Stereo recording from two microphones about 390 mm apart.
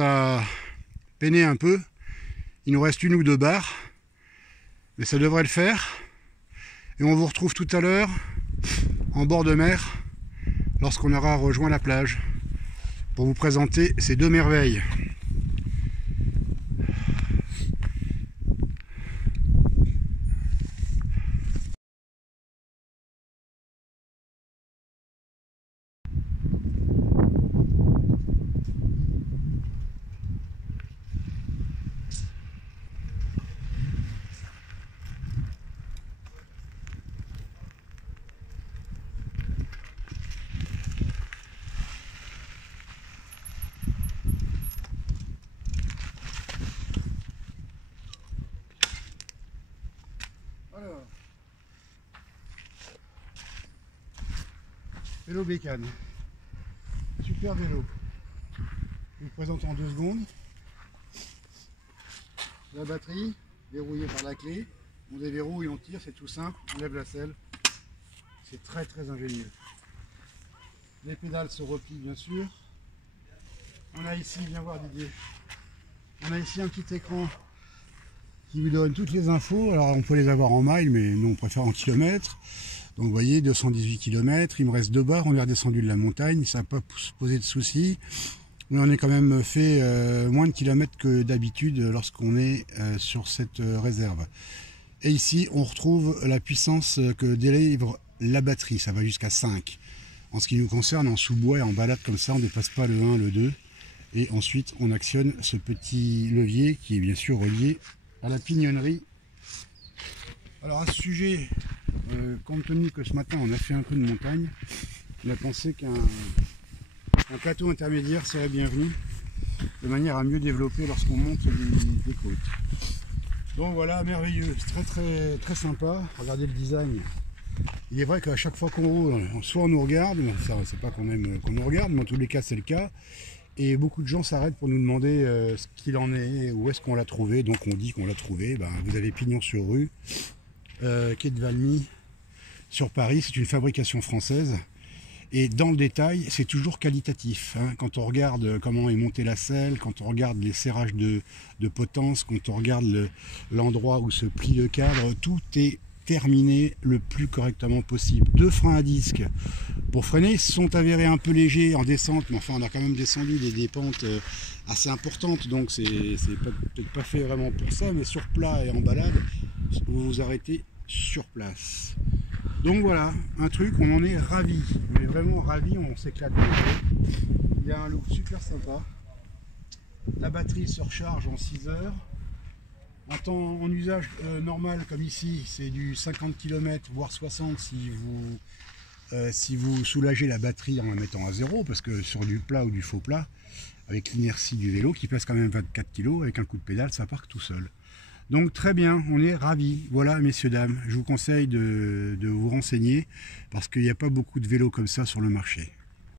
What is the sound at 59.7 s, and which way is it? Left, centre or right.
Speech, right.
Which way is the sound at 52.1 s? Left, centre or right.
Centre.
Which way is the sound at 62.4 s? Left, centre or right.
Centre.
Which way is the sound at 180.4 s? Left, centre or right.
Left.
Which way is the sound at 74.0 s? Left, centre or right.
Centre.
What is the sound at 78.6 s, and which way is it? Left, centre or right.
Speech, centre.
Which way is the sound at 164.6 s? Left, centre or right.
Left.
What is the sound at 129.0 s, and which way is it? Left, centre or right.
Speech, left.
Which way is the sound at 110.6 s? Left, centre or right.
Right.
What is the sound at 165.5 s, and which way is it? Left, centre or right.
Speech, centre.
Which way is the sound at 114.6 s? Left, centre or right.
Right.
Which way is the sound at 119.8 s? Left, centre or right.
Centre.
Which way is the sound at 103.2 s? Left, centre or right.
Right.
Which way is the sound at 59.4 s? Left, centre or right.
Centre.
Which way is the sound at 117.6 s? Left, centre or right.
Left.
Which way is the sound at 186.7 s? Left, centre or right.
Centre.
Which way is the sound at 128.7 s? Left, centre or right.
Left.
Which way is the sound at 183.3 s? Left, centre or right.
Left.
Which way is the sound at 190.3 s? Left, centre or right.
Left.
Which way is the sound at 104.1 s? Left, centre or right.
Centre.